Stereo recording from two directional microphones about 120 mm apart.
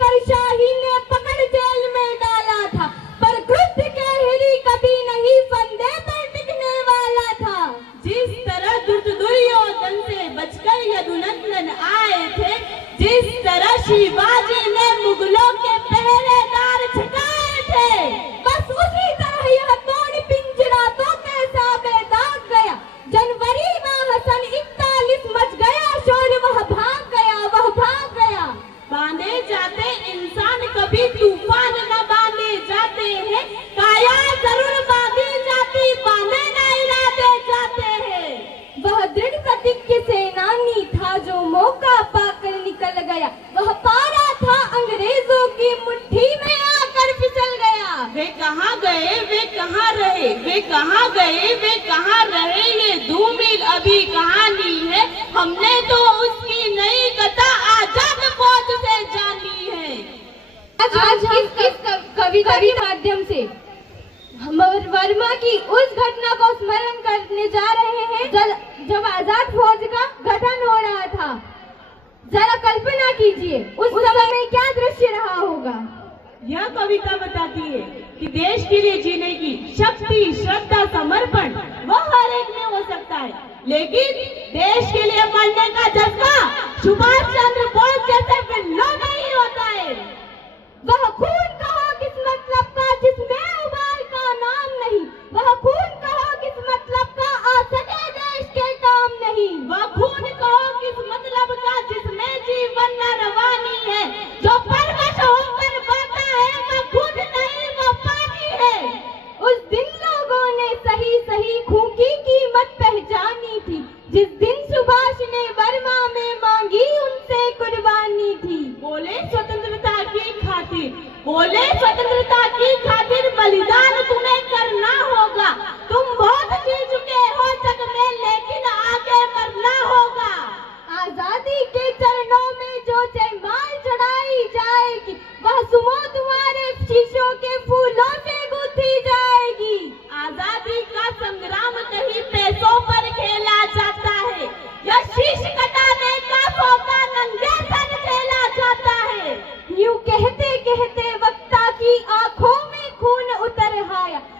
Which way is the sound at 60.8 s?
10° left (ahead or behind).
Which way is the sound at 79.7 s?
15° left (ahead or behind).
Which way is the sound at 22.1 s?
15° left (ahead or behind).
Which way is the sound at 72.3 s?
10° left (ahead or behind).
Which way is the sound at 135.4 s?
15° left (ahead or behind).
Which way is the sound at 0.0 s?
15° left (ahead or behind).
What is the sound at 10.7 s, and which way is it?
Chatter, 20° left (ahead or behind).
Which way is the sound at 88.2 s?
15° left (ahead or behind).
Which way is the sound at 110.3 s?
20° left (ahead or behind).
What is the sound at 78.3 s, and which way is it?
A woman's voice, 15° left (ahead or behind).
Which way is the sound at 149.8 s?
15° left (ahead or behind).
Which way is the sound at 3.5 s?
15° left (ahead or behind).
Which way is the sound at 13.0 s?
20° left (ahead or behind).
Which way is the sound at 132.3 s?
15° left (ahead or behind).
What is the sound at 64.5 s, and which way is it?
A woman's voice, 5° left (ahead or behind).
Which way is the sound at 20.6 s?
15° left (ahead or behind).